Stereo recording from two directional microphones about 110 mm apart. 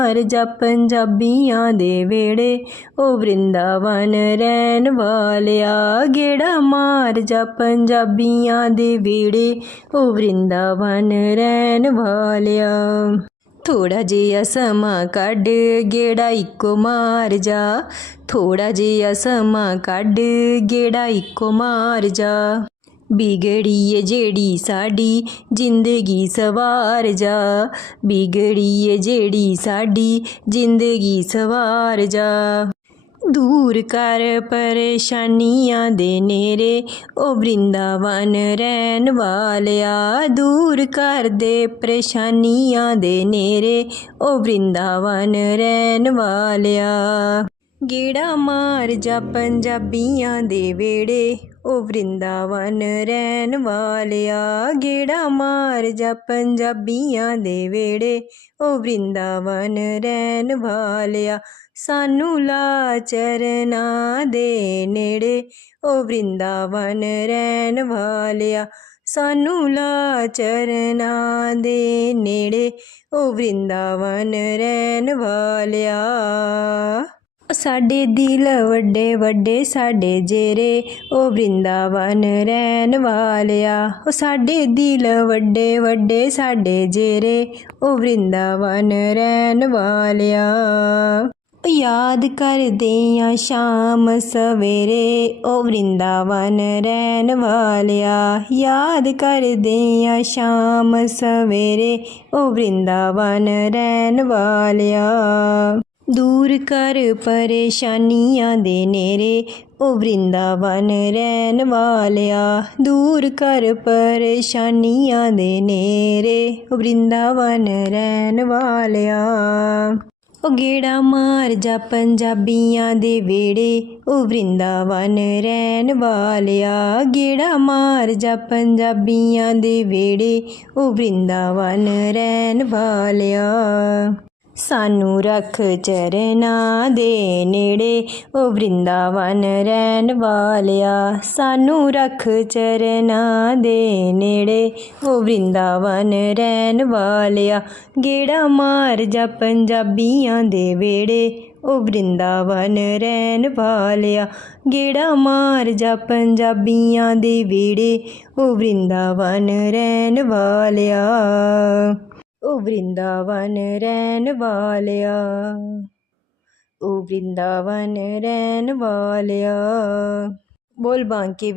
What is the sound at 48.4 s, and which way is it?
Music, 45° left (ahead or behind).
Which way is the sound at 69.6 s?
30° left (ahead or behind).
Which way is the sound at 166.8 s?
20° left (ahead or behind).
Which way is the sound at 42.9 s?
25° left (ahead or behind).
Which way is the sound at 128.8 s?
35° left (ahead or behind).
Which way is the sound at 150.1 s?
20° left (ahead or behind).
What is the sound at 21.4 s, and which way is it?
Mantra, 35° left (ahead or behind).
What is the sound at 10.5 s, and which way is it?
Music, 20° left (ahead or behind).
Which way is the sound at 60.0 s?
30° left (ahead or behind).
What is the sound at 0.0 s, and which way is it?
Music, 25° left (ahead or behind).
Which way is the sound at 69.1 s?
30° left (ahead or behind).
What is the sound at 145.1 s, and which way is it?
Speech, centre (ahead or behind).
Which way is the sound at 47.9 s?
45° left (ahead or behind).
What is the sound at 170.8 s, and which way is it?
Speech, 40° left (ahead or behind).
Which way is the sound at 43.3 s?
40° left (ahead or behind).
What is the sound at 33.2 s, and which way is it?
Mantra, 50° left (ahead or behind).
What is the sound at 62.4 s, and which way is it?
Music, 35° left (ahead or behind).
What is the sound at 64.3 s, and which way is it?
Mantra, 35° left (ahead or behind).